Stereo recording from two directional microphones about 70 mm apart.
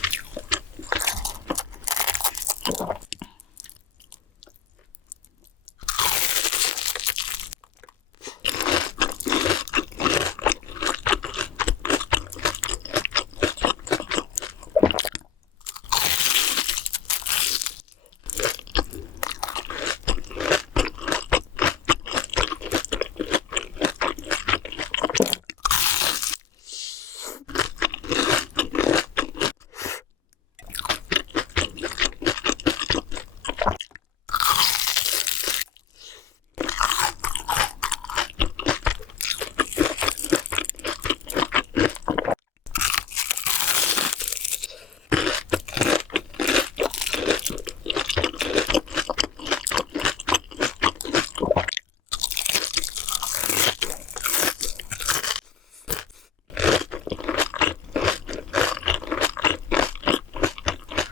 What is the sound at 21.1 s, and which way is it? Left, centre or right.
Scrape, left.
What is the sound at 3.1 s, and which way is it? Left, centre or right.
Chewing, centre.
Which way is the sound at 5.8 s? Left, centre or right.
Left.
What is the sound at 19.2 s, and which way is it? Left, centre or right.
Biting, left.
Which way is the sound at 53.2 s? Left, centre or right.
Left.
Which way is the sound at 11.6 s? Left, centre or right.
Left.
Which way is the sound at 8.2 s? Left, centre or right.
Left.